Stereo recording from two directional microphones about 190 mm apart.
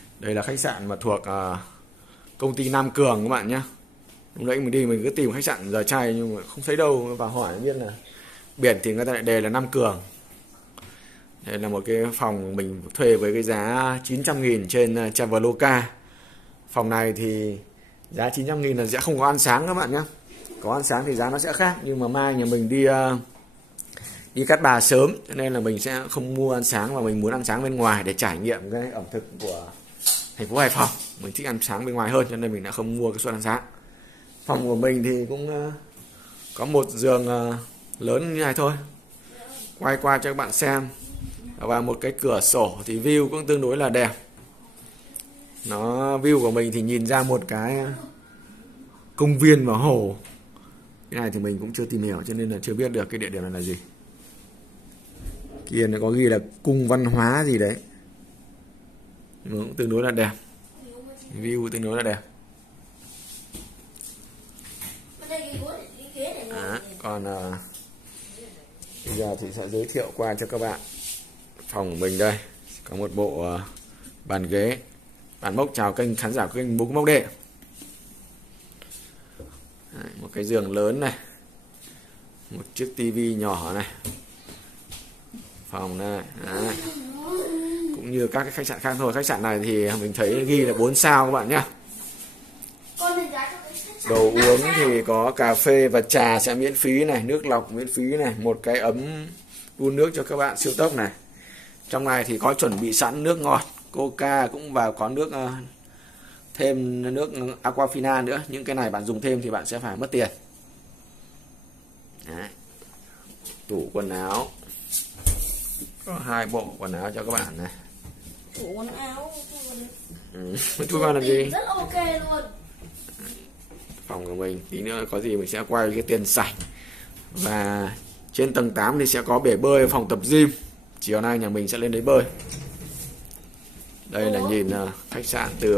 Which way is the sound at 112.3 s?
Centre (ahead or behind).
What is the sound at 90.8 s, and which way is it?
Speech, centre (ahead or behind).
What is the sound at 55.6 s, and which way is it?
A man's voice, 20° left (ahead or behind).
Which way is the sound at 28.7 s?
15° left (ahead or behind).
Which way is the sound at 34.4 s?
15° left (ahead or behind).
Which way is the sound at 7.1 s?
20° right (ahead or behind).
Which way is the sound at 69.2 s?
20° left (ahead or behind).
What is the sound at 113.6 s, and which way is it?
Speech, 5° right (ahead or behind).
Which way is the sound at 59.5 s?
15° right (ahead or behind).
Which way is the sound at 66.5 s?
Centre (ahead or behind).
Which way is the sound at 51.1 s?
10° right (ahead or behind).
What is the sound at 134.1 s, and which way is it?
Speech, centre (ahead or behind).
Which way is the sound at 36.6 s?
Centre (ahead or behind).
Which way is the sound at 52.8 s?
Centre (ahead or behind).